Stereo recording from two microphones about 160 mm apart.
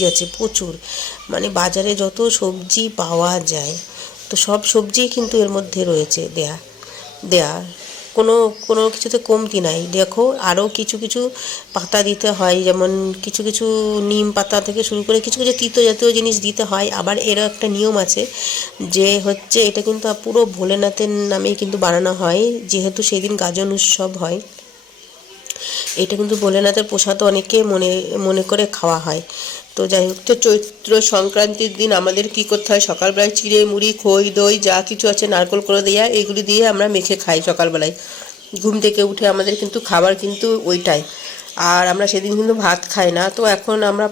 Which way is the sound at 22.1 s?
10° left (ahead or behind).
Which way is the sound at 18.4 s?
25° right (ahead or behind).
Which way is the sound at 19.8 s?
Centre (ahead or behind).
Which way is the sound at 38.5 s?
Centre (ahead or behind).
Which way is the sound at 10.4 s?
10° left (ahead or behind).